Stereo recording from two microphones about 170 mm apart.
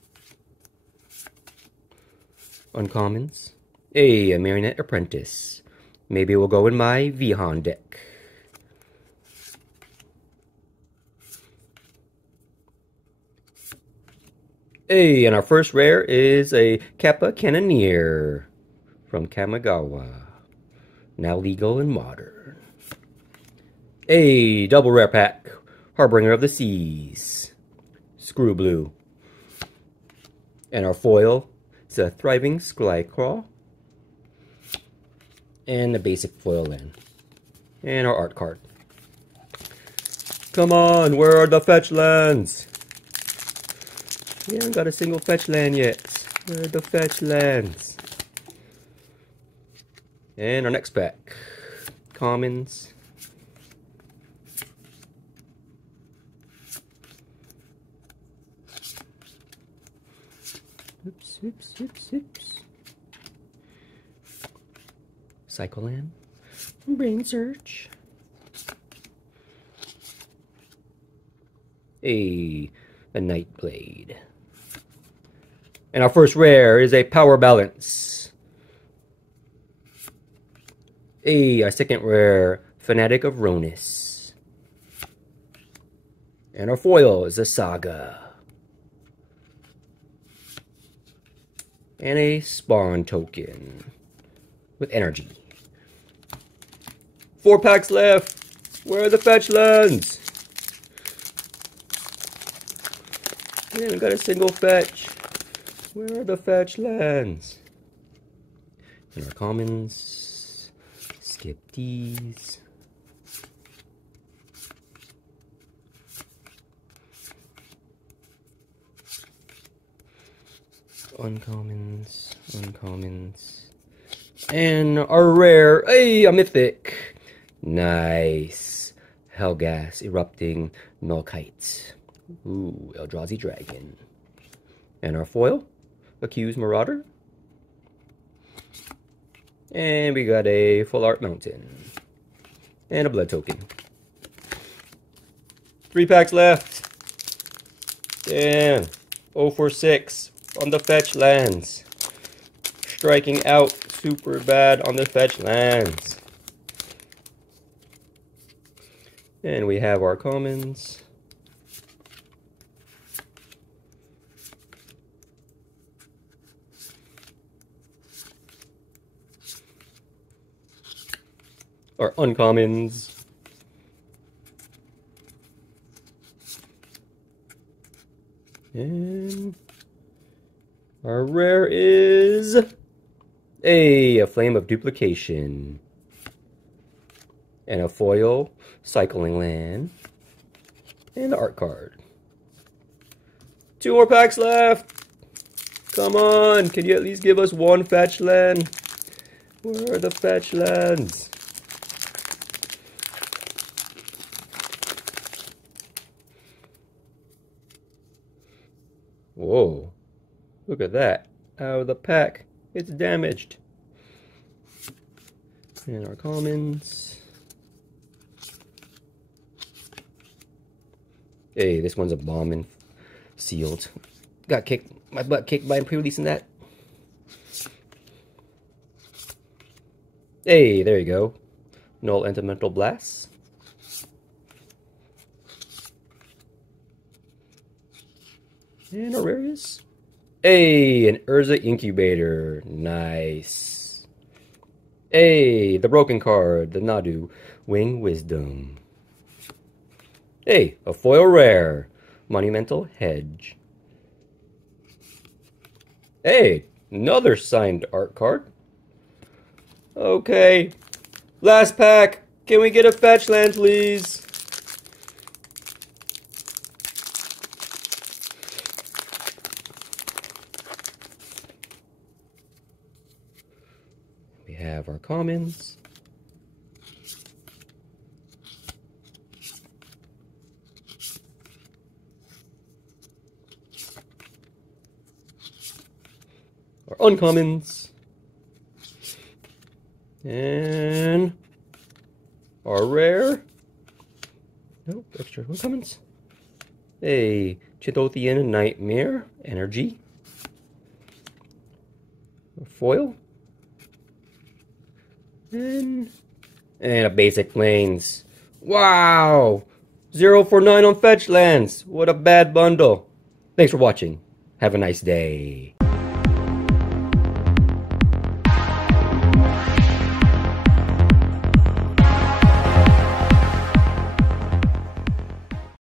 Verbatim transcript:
Uncommons. Hey, a Marionette Apprentice. Maybe we'll go in my Vihan deck. Hey, and our first rare is a Kappa Cannoneer from Kamigawa. Now legal and modern. Hey, double rare pack. Harbinger of the Seas. Screw Blue. And our foil is a Thriving Skycrawl. And a basic foil land. And our art card. Come on, where are the fetch lands? We haven't got a single fetch land yet. Where are the fetch lands? And our next pack. Commons. Oops, oops, oops, oops. Cycleland. Brain Search. A, a Nightblade. And our first rare is a Power Balance. A, our second rare, Fanatic of Ronus. And our foil is a Saga. And a Spawn token with energy. Four packs left. Where are the fetch lands? We haven't got a single fetch. Where are the fetch lands? And our commons. Skip these. Uncommons. Uncommons. And our rare. Hey, a mythic. Nice. Helghast Erupting Malkite. Ooh, Eldrazi Dragon. And our foil, Accused Marauder. And we got a Full Art Mountain. And a blood token. Three packs left. Damn. oh for six on the fetch lands. Striking out super bad on the fetch lands. And we have our commons. Our uncommons. And Our rare is a, a Flame of Duplication. And a foil Cycling Land. And an art card. Two more packs left. Come on, can you at least give us one fetch land? Where are the fetch lands? Whoa, look at that. Out of the pack, it's damaged. And our commons. Hey, this one's a bomb and sealed. Got kicked, my butt kicked by pre-releasing that. Hey, there you go. Null Elemental Blast. And our rare is, hey, an Urza Incubator. Nice. Hey, the broken card, the Nadu Wing Wisdom. Hey, a foil rare, Monumental Hedge. Hey, another signed art card. Okay, last pack. Can we get a fetch land, please? We have our commons. Our uncommons. And our rare. Nope, extra uncommons. A Chthonian Nightmare Energy. A foil. And, and a basic plains. Wow! zero for nine on fetch lands. What a bad bundle. Thanks for watching. Have a nice day.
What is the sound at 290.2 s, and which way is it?
Cattle, 5° left (ahead or behind).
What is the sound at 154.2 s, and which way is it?
Speech, 15° left (ahead or behind).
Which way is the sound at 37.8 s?
10° left (ahead or behind).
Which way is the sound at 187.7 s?
15° left (ahead or behind).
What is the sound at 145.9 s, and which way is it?
Speech, 5° left (ahead or behind).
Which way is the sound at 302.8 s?
10° left (ahead or behind).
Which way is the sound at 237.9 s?
25° left (ahead or behind).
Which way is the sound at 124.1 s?
25° left (ahead or behind).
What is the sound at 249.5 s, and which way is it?
Shuffling cards, 10° left (ahead or behind).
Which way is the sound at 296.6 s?
5° left (ahead or behind).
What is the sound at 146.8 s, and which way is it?
Crumpling, 20° left (ahead or behind).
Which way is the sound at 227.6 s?
10° left (ahead or behind).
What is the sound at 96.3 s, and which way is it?
Crumpling, 30° left (ahead or behind).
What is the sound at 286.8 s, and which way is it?
Speech, 10° left (ahead or behind).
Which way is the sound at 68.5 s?
10° left (ahead or behind).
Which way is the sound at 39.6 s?
25° left (ahead or behind).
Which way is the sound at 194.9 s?
15° left (ahead or behind).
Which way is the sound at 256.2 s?
15° left (ahead or behind).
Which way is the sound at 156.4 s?
30° left (ahead or behind).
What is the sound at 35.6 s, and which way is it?
Speech, 25° left (ahead or behind).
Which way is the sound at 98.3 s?
15° left (ahead or behind).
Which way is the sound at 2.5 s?
10° left (ahead or behind).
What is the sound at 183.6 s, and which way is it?
Speech, 10° left (ahead or behind).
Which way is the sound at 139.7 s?
15° left (ahead or behind).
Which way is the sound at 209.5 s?
5° left (ahead or behind).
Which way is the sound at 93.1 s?
10° left (ahead or behind).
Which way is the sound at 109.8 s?
10° left (ahead or behind).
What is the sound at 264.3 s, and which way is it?
Crumpling, 20° left (ahead or behind).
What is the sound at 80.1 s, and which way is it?
Shuffling cards, 15° left (ahead or behind).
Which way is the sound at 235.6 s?
20° left (ahead or behind).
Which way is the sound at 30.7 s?
25° left (ahead or behind).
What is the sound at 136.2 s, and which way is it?
Speech, 10° left (ahead or behind).